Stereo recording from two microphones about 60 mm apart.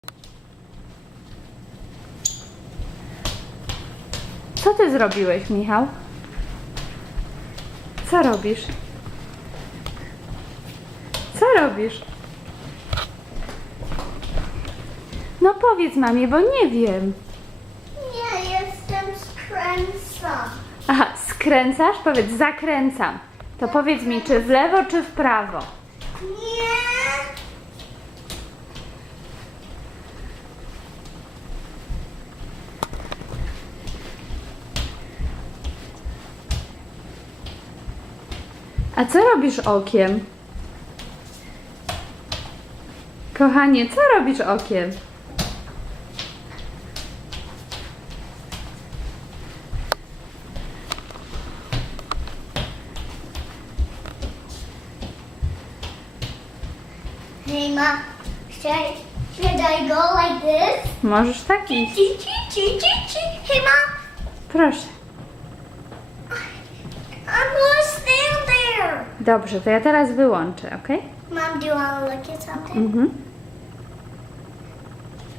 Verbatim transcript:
Co ty zrobiłeś, Michał? Co robisz? Co robisz? No powiedz mamie, bo nie wiem. Nie, jestem skręcam. Aha, skręcasz? Powiedz, zakręcam. To powiedz mi, czy w lewo, czy w prawo? Nie. A co robisz okiem? Kochanie, co robisz okiem? Hey ma, should I, should I go like this? Możesz tak iść. Hey ma. Proszę. I'm gonna stand there. Dobrze, to ja teraz wyłączę, ok? Mom, do you want to look at something? Mhm.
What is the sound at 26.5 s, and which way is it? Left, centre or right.
Child singing, centre.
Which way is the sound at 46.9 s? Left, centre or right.
Centre.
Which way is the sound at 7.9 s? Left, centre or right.
Centre.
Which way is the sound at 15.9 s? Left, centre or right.
Centre.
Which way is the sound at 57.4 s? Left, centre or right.
Centre.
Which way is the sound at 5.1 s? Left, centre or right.
Centre.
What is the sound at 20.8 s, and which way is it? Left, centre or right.
A woman's voice, centre.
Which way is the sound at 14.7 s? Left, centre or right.
Centre.